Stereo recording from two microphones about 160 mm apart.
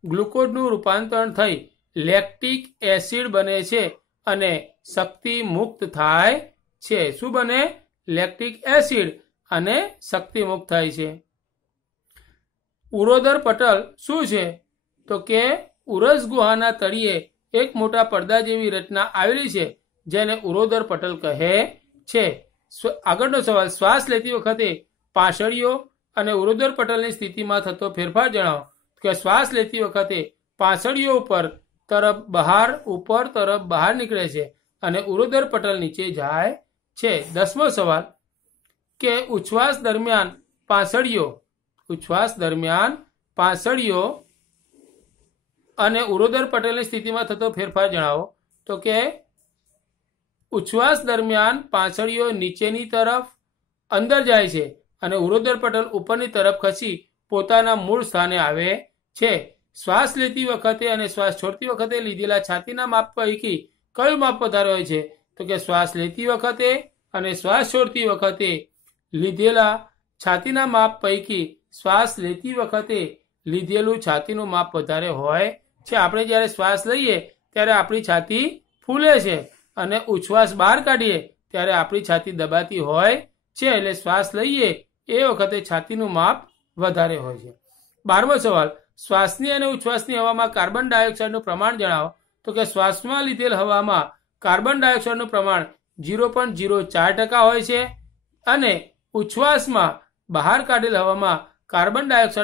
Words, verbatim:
ગ્લુકોઝનું રૂપાંતરણ થઈ lactic acid બને છે અને શક્તિ મુક્ત થાય છે. શું બને? લેક્ટિક એસિડ અને શક્તિ મુક્ત થાય છે. ઉરોદર પટલ શું છે? તો કે ઉરસ ગુહાના તળિયે એક મોટા પડદા જેવી રચના આવેલી છે જેને ઉરોદર પટલ કહે છે. આગળનો સવાલ, શ્વાસ લેતી વખતે પાંસળીઓ અને ઉરોદર પટલની સ્થિતિમાં થતો ફેરફાર જણાવો. કે શ્વાસ લેતી વખતે પાંસળીઓ ઉપર તરફ બહાર ઉપર તરફ બહાર નીકળે છે અને ઉરોદર પટલ નીચે જાય છે. દસમો સવાલ કે ઉચ્છ્વાસ દરમિયાન પાંસળીઓ ઉચ્છ્વાસ દરમિયાન પાંસળીઓ અને ઉરોદર પટલની સ્થિતિમાં થતો ફેરફાર જણાવો. તો કે ઉચ્છ્વાસ દરમિયાન પાંસળીઓ નીચેની તરફ અંદર જાય છે અને ઉરોદર પટલ ઉપરની તરફ ખસી પોતાના મૂળ સ્થાને આવે છે. શ્વાસ લેતી વખતે અને શ્વાસ છોડતી વખતે લીધેલા છાતીના માપ પૈકી કયું માપ વધારે હોય છે? તો કે શ્વાસ લેતી વખતે અને શ્વાસ છોડતી વખતે લીધેલા છાતીના માપ પૈકી શ્વાસ લેતી વખતે લીધેલું છાતીનું માપ વધારે હોય છે. આપણે જ્યારે શ્વાસ લઈએ ત્યારે આપણી છાતી ફૂલે છે અને ઉચ્છ્વાસ બહાર કાઢીએ ત્યારે આપણી છાતી દબાતી હોય છે. એટલે શ્વાસ લઈએ એ વખતે છાતીનું માપ વધારે હોય છે. બારમો સવાલ, શ્વાસની અને ઉચ્છ્વાસની હવામાં કાર્બન ડાયોક્સાઇડનું પ્રમાણ જણાવો. તો કે શ્વાસમાં લીધેલ હવામાં કાર્બન ડાયોક્સાઇડનું પ્રમાણ ઝીરો પોઈન્ટ ઝીરો ચાર ટકા હોય છે અને ઉચ્છ્વાસમાં બહાર કાઢેલ હવામાં કાર્બન ડાયોક્સાઇડ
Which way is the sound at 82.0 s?
25° right (ahead or behind).